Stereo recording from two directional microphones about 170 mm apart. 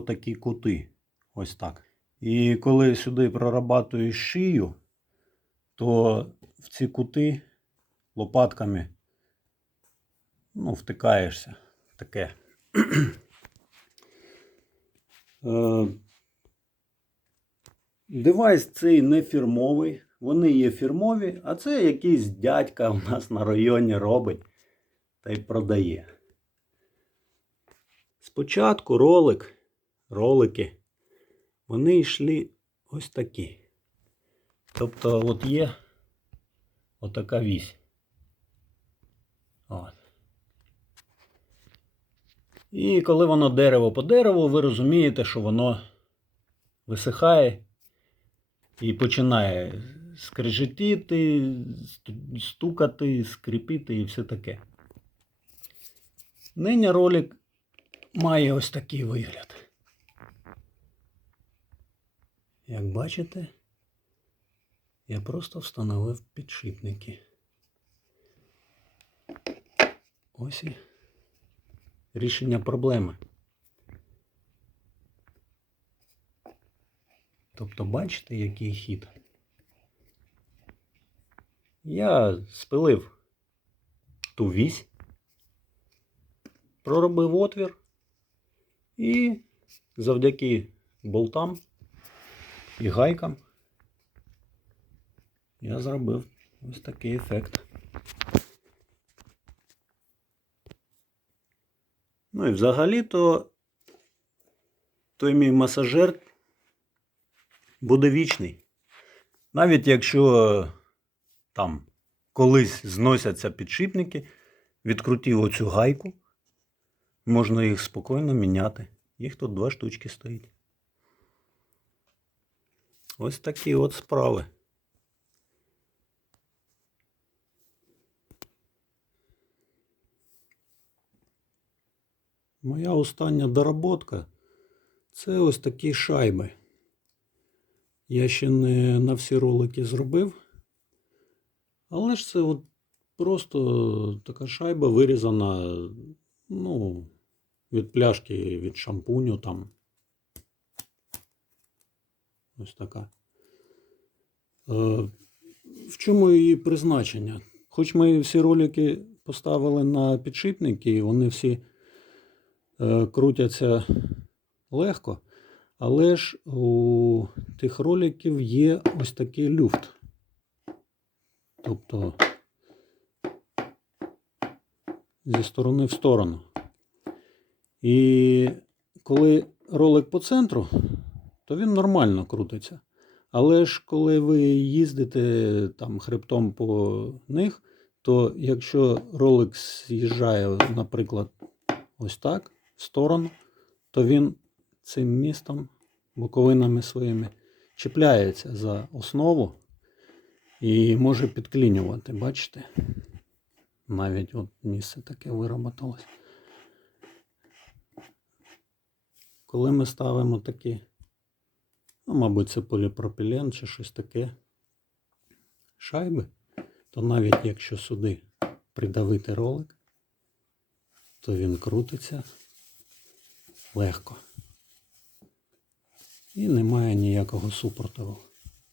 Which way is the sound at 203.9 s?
25° left (ahead or behind).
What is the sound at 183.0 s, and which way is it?
Speech, 25° left (ahead or behind).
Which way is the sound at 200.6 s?
25° left (ahead or behind).